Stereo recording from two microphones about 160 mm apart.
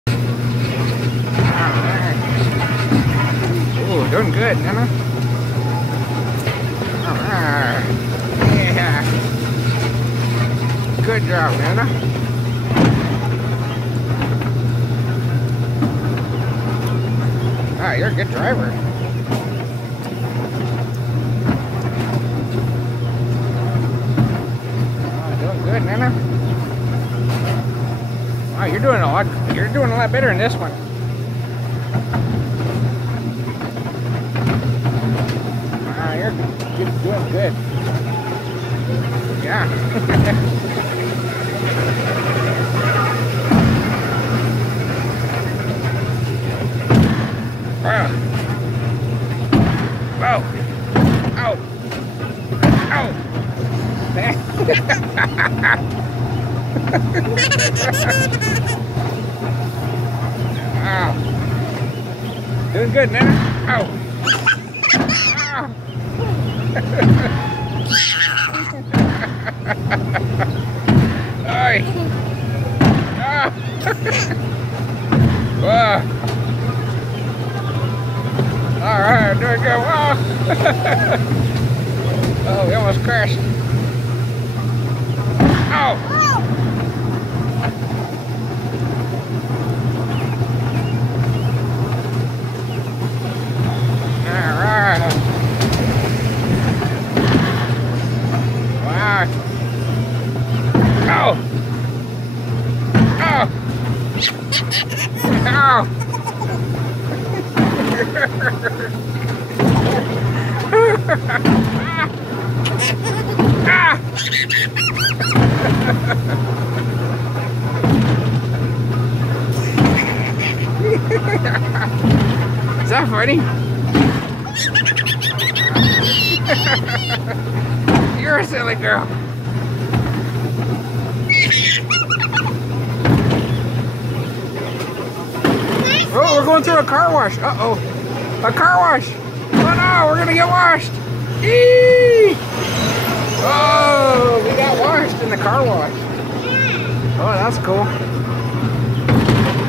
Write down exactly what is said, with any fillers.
Alright. Ooh, doing good, Nana. Alright. Yeah. Good job, Nana. Ah, you're a good driver. Oh, doing good, Nana. Wow, you're doing a lot. You're doing a lot better in this one. Ah, you're, you're doing good. Yeah. Wow. Whoa. Ow. Ow. Wow. Doing good, Nana. Ow. Ow. Ay. Ah. Wow. All right, there we go. Oh, oh, we almost crashed. Oh. All right. Wow. Oh. Oh. Oh. Ah. Is that funny? You're a silly girl. Oh, we're going through a car wash. Uh-oh. A car wash. Oh no, we're gonna get washed. Eee! Oh, we got washed in the car wash. Oh, that's cool.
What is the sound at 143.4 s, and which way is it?
Speech, 10° left (ahead or behind).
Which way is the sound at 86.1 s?
35° left (ahead or behind).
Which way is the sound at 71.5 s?
5° left (ahead or behind).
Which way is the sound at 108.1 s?
5° left (ahead or behind).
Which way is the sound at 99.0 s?
5° left (ahead or behind).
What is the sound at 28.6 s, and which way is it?
Speech, 5° left (ahead or behind).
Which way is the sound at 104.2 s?
30° left (ahead or behind).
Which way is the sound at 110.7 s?
10° left (ahead or behind).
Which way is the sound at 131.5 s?
30° left (ahead or behind).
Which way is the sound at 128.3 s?
10° left (ahead or behind).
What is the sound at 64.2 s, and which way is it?
Dog, 35° left (ahead or behind).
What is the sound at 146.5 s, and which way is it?
Music, 40° left (ahead or behind).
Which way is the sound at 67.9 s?
30° left (ahead or behind).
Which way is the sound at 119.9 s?
30° left (ahead or behind).